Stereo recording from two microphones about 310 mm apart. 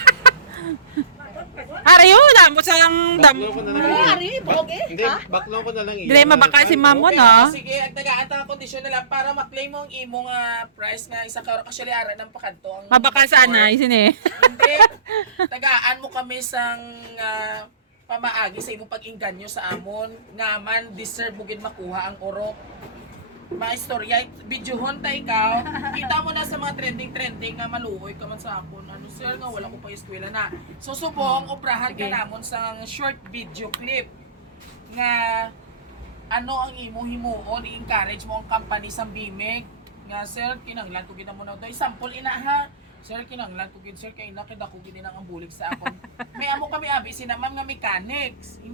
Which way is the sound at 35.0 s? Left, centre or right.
Centre.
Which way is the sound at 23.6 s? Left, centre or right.
Centre.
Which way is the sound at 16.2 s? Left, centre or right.
Centre.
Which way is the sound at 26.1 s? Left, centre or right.
Centre.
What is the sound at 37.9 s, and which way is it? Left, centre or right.
A woman's voice, centre.